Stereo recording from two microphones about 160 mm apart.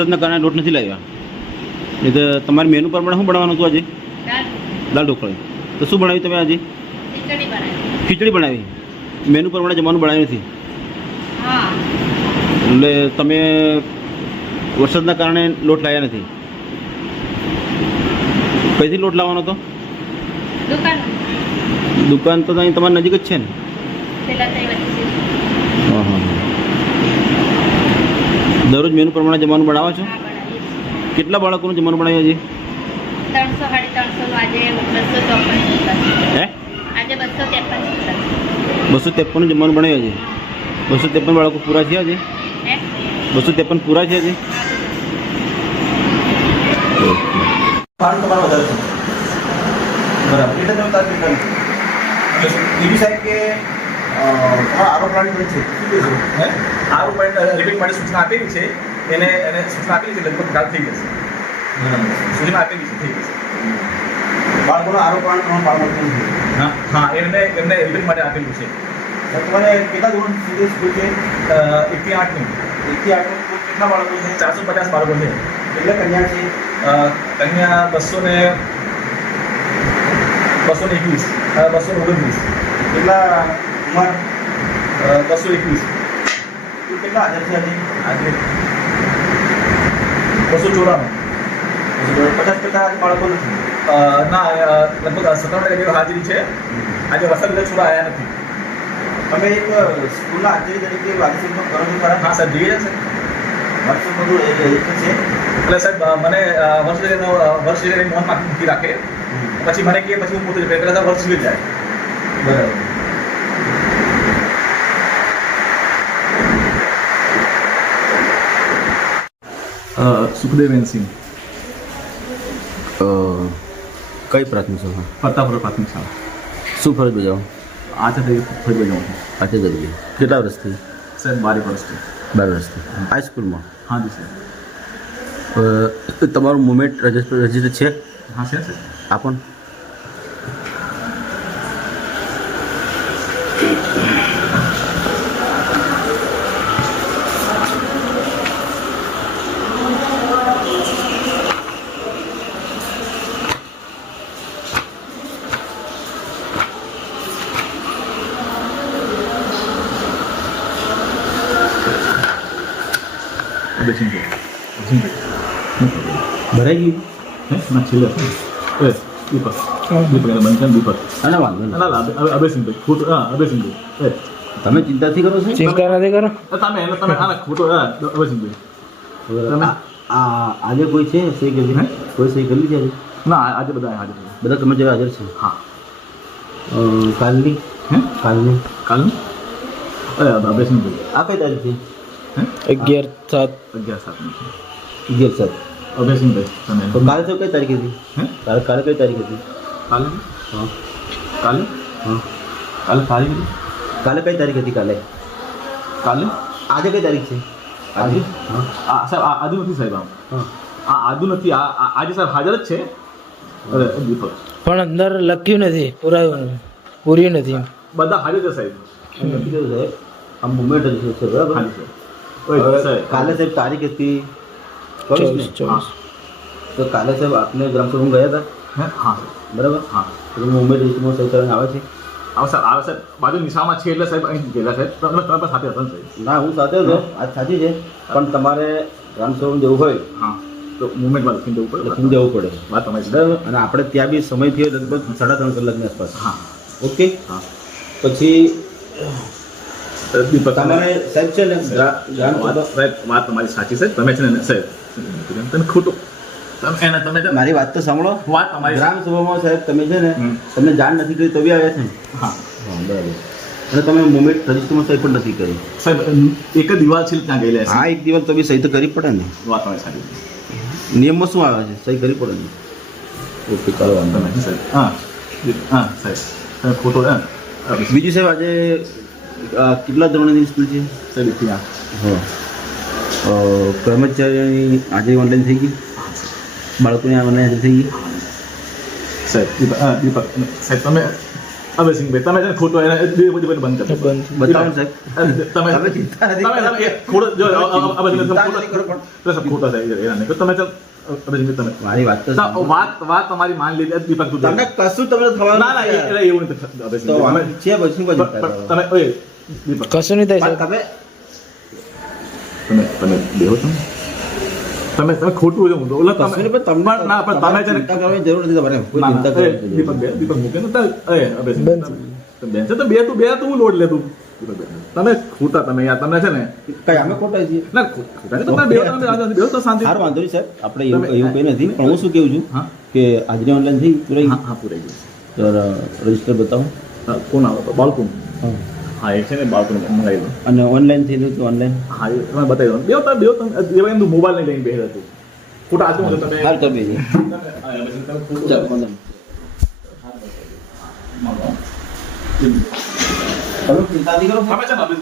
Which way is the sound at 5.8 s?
15° right (ahead or behind).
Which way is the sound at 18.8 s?
15° right (ahead or behind).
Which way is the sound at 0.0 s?
20° right (ahead or behind).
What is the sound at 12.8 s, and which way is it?
A man's voice, 20° right (ahead or behind).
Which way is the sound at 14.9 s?
15° right (ahead or behind).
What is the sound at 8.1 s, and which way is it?
A man's voice, 10° right (ahead or behind).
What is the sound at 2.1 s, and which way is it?
A man's voice, 20° right (ahead or behind).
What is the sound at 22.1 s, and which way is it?
A man's voice, 20° right (ahead or behind).